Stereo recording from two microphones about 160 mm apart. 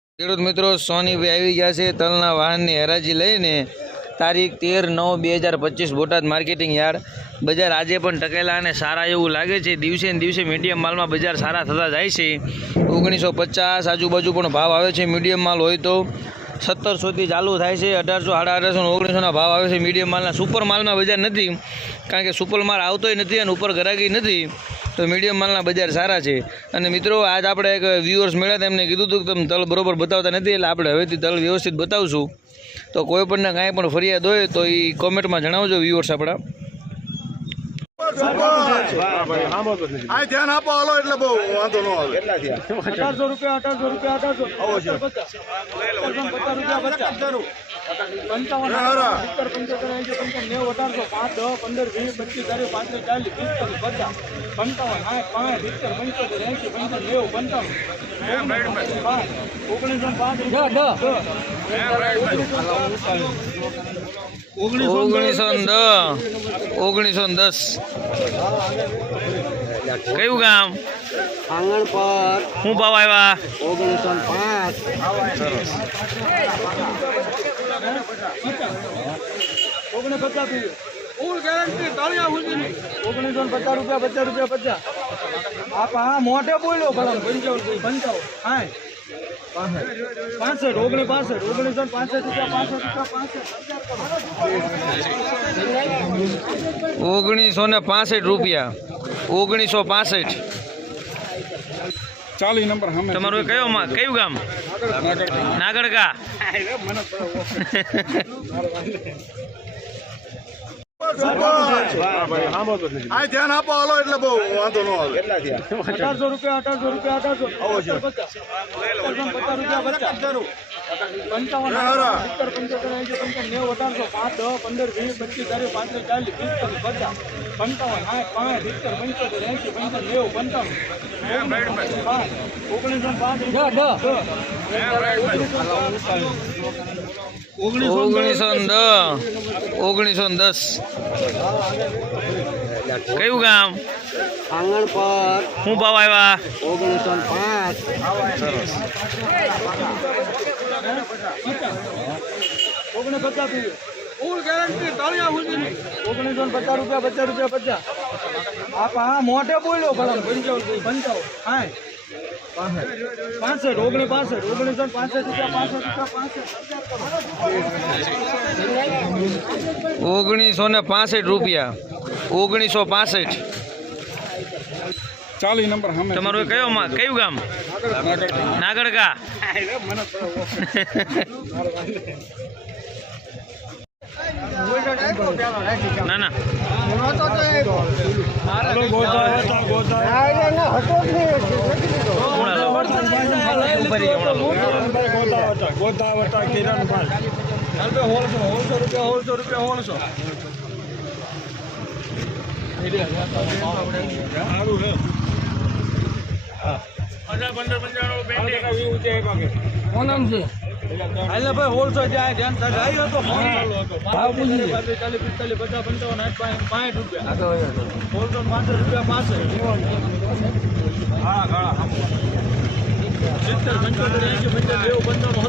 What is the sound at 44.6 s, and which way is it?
A man's voice, 15° left (ahead or behind).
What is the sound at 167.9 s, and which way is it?
Speech, 85° left.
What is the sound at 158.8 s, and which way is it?
Speech, 25° left (ahead or behind).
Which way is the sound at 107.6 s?
10° left (ahead or behind).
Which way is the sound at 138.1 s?
5° left (ahead or behind).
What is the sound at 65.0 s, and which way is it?
A man's voice, 5° left (ahead or behind).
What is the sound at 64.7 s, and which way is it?
Speech, 15° right (ahead or behind).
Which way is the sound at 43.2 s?
40° left (ahead or behind).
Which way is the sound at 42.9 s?
20° left (ahead or behind).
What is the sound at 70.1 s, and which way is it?
Speech, 5° left (ahead or behind).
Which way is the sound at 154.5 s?
Centre (ahead or behind).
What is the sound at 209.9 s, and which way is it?
A man's voice, 30° left (ahead or behind).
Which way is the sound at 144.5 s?
35° left (ahead or behind).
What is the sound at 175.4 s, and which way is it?
Speech, 90° left.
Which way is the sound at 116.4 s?
40° left (ahead or behind).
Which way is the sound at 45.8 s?
15° left (ahead or behind).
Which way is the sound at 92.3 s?
35° left (ahead or behind).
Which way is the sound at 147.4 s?
20° left (ahead or behind).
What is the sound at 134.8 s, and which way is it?
A man's voice, 5° left (ahead or behind).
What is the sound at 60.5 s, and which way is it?
A man's voice, 40° right (ahead or behind).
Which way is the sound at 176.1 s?
Centre (ahead or behind).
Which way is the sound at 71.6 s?
35° left (ahead or behind).